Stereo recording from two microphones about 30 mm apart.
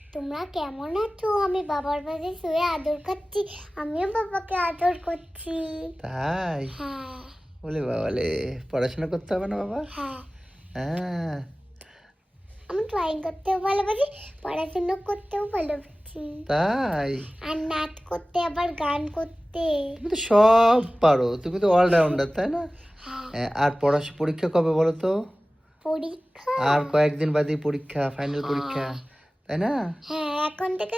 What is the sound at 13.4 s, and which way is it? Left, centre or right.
A child's voice, right.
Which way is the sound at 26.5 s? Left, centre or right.
Centre.